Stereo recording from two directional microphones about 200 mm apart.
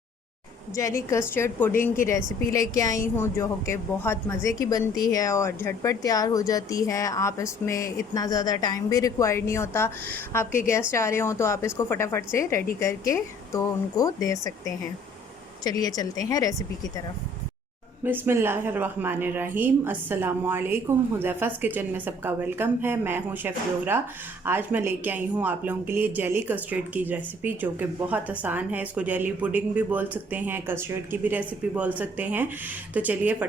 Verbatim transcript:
Jelly custard pudding की recipe लेके आई हूँ जो कि बहुत मज़े की बनती है और झटपट तैयार हो जाती है। आप इसमें इतना ज़्यादा टाइम भी रिक्वायर्ड नहीं होता। आपके गेस्ट आ रहे हों तो आप इसको फटाफट से रेडी करके तो उनको दे सकते हैं। चलिए चलते हैं रेसिपी की तरफ। बिस्मिल्लाहिर्रहमानिर्रहीम। अस्सलामुअलैकुम। हुज़ैफ़ा's किचन में सबका वेलकम है। मैं हूँ शेफ़ ज़ोहरा। आज मैं लेके आई हूँ आप लोगों के लिए जेली कस्टर्ड की रेसिपी जो कि बहुत आसान है। इसको जेली पुडिंग भी बोल सकते हैं, कस्टर्ड की भी रेसिपी बोल सकते हैं। तो चलिए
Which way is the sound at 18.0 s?
10° right (ahead or behind).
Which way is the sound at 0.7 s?
15° left (ahead or behind).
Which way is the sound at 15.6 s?
20° left (ahead or behind).